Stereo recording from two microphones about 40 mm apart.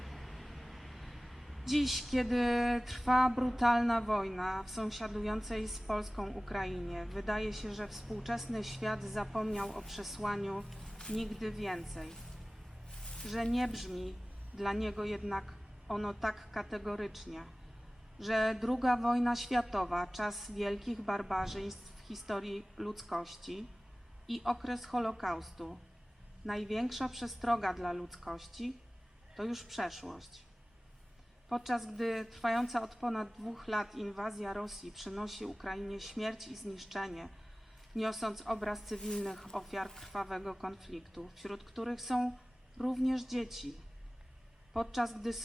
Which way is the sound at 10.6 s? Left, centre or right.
Centre.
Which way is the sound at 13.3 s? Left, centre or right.
Centre.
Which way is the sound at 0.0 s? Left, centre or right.
Centre.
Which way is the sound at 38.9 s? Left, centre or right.
Centre.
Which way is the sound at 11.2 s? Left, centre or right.
Centre.